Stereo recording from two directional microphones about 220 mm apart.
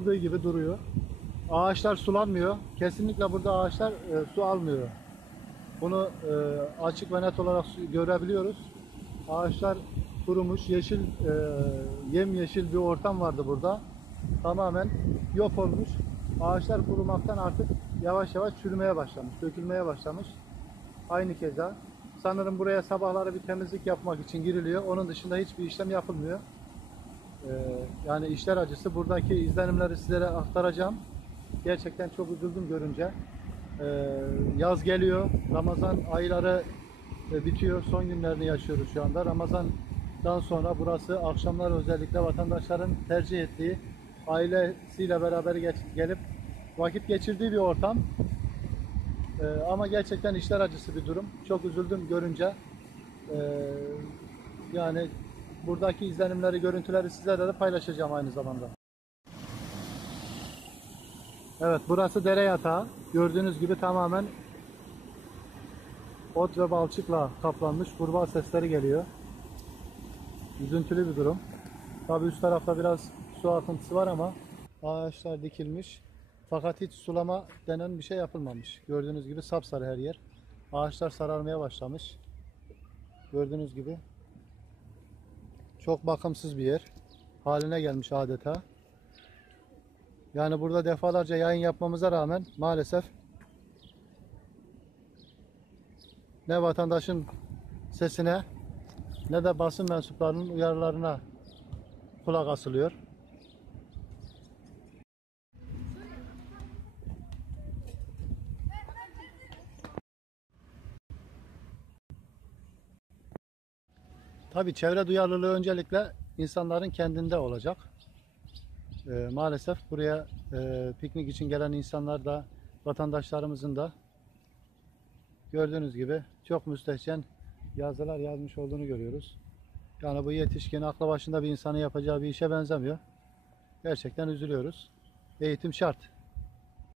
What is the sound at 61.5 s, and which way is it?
Speech, 5° left (ahead or behind).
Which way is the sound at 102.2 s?
5° right (ahead or behind).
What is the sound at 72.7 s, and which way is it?
Speech, 5° left (ahead or behind).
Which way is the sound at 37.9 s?
Centre (ahead or behind).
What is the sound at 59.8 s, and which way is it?
Vehicle, 20° right (ahead or behind).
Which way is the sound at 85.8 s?
Centre (ahead or behind).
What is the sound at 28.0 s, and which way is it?
Speech, centre (ahead or behind).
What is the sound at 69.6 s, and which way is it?
Vehicle, 25° right (ahead or behind).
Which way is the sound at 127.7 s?
15° left (ahead or behind).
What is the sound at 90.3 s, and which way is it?
Speech, centre (ahead or behind).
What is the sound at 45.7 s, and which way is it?
Speech, centre (ahead or behind).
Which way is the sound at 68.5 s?
10° left (ahead or behind).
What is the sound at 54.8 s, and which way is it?
Speech, centre (ahead or behind).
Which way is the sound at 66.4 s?
5° left (ahead or behind).